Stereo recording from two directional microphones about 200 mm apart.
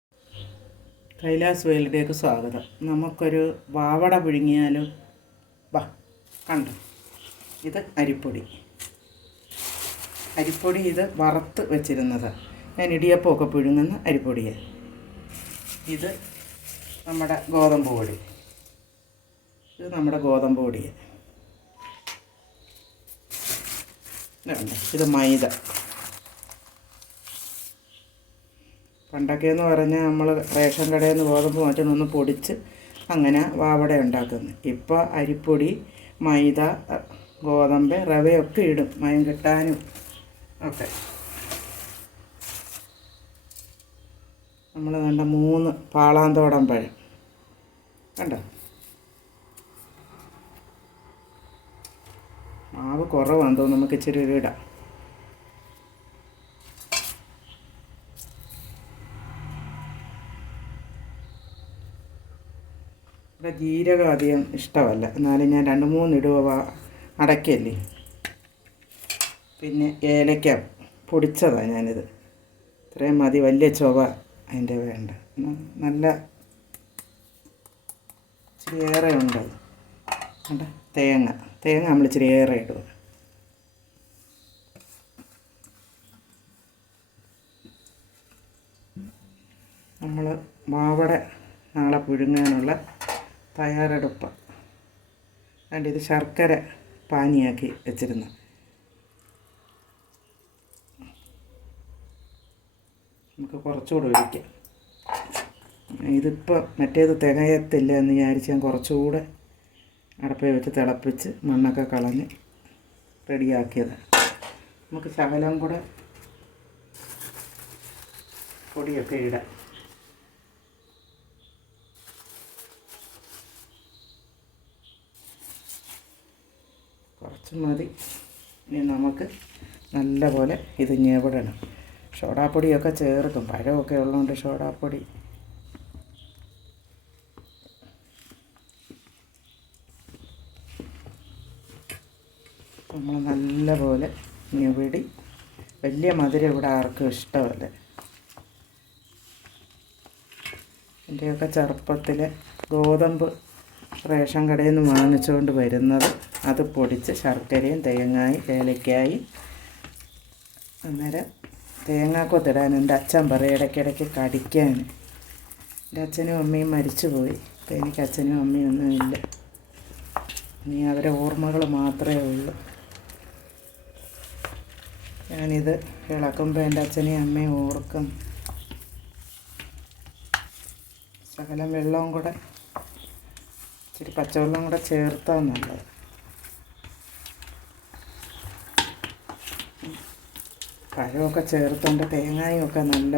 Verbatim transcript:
കൈലാസ് വേൾഡിലേക്ക് സ്വാഗതം. നമുക്കൊരു പാവട പുഴുങ്ങിയാലോ? വാ, കണ്ടോ, ഇത് അരിപ്പൊടി അരിപ്പൊടി ഇത് വറുത്ത് വെച്ചിരുന്നത്. ഞാൻ ഇടിയപ്പമൊക്കെ പുഴുങ്ങുന്ന അരിപ്പൊടിയാണ്. ഇത് നമ്മുടെ ഗോതമ്പ് പൊടി ഇത് നമ്മുടെ ഗോതമ്പ് പൊടിയാണ്. ഇത് മൈദ. പണ്ടൊക്കെയെന്ന് പറഞ്ഞാൽ നമ്മൾ റേഷൻ കടയിൽ നിന്ന് ഗോതമ്പ് മാറ്റൊന്ന് പൊടിച്ച് അങ്ങനെ പാവട ഉണ്ടാക്കുന്നത്. ഇപ്പോൾ അരിപ്പൊടി, മൈദ, ഗോതമ്പ്, റവയൊക്കെ ഇടും മയം കിട്ടാനും ഒക്കെ. നമ്മൾ കണ്ട മൂന്ന് പാളാന്തോടൻ പഴം കണ്ടോ. മാവ് കുറവാണെന്ന് തോന്നുന്നു, നമുക്ക് ഇച്ചിരി ഇടാം. ഇവിടെ ജീരകം അധികം ഇഷ്ടമല്ല, എന്നാലും ഞാൻ രണ്ട് മൂന്ന് ഇടുക അടയ്ക്കല്ലേ. പിന്നെ ഏലക്ക പൊടിച്ചതാണ് ഞാനിത്. ഇത്രയും മതി, വലിയ ചൊവ അതിൻ്റെ വേണ്ട. നല്ല ഇച്ചിരി ഏറെ ഉണ്ട്. കണ്ട തേങ്ങ തേങ്ങ നമ്മൾ ഇച്ചിരി ഏറെ ഇടുക. നമ്മൾ പാവട നാളെ പുഴുങ്ങാനുള്ള തയ്യാറെടുപ്പ്. അതുകൊണ്ട് ഇത് ശർക്കര പാനിയാക്കി വെച്ചിരുന്നു. നമുക്ക് കുറച്ചുകൂടെ ഒഴിക്കാം. ഇതിപ്പോൾ മറ്റേത് തികയത്തില്ല എന്ന് വിചാരിച്ച് ഞാൻ കുറച്ചുകൂടെ അടപ്പയിൽ വെച്ച് തിളപ്പിച്ച് മണ്ണൊക്കെ കളഞ്ഞ് റെഡിയാക്കിയത്. നമുക്ക് ശകലം കൂടെ പൊടിയൊക്കെ ഇടാം. കുറച്ച് മതി. ഇനി നമുക്ക് നല്ലപോലെ ഇത് ഞെവിടണം. സോഡാപ്പൊടിയൊക്കെ ചേർക്കും, പഴമൊക്കെ ഉള്ളതുകൊണ്ട് സോഡാപ്പൊടി. നമ്മൾ നല്ലപോലെ ഞെവിടി. വലിയ മധുരം ഇവിടെ ആർക്കും ഇഷ്ടമല്ല. എൻ്റെയൊക്കെ ചെറുപ്പത്തിൽ ഗോതമ്പ് റേഷൻ കടയിൽ നിന്ന് വാങ്ങിച്ചുകൊണ്ട് വരുന്നത്, അത് പൊടിച്ച് ശർക്കരയും തേങ്ങായും ഏലക്കായും. അന്നേരം തേങ്ങാക്കൊത്തിടാൻ എൻ്റെ അച്ഛൻ പറയും ഇടയ്ക്കിടയ്ക്ക് കടിക്കാൻ. എൻ്റെ അച്ഛനും അമ്മയും മരിച്ചു പോയി. ഇപ്പം എനിക്ക് അച്ഛനും അമ്മയും ഒന്നുമില്ല. ഇനി അവരെ ഓർമ്മകൾ മാത്രമേ ഉള്ളൂ. ഞാനിത് ഇളക്കുമ്പോൾ എൻ്റെ അച്ഛനെയും അമ്മയും ഓർക്കും. ശകലം വെള്ളവും കൂടെ, ഇച്ചിരി പച്ചവെള്ളം കൂടെ ചേർത്താൽ നല്ലത്. പഴമൊക്കെ ചേർത്തുകൊണ്ട് തേങ്ങയും ഒക്കെ നല്ല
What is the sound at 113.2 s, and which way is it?
Speech, 50° left (ahead or behind).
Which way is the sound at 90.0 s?
45° left (ahead or behind).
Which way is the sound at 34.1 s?
30° left (ahead or behind).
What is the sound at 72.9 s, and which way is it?
Speech, 35° left (ahead or behind).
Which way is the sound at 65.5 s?
40° left (ahead or behind).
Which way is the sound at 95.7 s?
50° left (ahead or behind).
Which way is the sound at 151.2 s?
45° left (ahead or behind).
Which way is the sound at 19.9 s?
40° left (ahead or behind).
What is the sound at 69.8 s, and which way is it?
Speech, 50° left (ahead or behind).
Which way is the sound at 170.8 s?
45° left (ahead or behind).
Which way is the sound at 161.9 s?
45° left (ahead or behind).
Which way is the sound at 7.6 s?
45° left (ahead or behind).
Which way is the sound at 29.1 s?
40° left (ahead or behind).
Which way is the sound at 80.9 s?
40° left (ahead or behind).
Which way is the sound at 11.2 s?
45° left (ahead or behind).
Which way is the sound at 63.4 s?
50° left (ahead or behind).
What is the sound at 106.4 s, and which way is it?
Speech, 50° left (ahead or behind).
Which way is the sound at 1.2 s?
40° left (ahead or behind).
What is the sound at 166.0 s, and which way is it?
Speech, 50° left (ahead or behind).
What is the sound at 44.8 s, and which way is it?
Speech, 35° left (ahead or behind).